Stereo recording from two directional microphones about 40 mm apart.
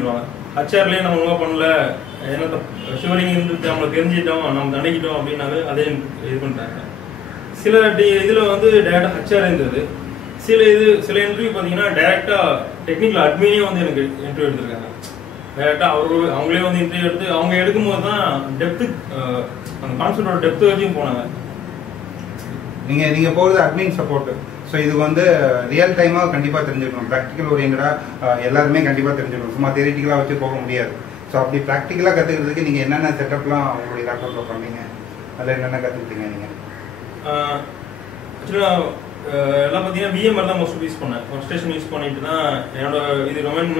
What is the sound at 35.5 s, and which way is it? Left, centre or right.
A man's voice, right.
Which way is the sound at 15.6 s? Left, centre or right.
Centre.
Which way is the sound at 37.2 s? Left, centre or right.
Centre.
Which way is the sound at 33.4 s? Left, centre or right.
Right.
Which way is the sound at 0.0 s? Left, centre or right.
Right.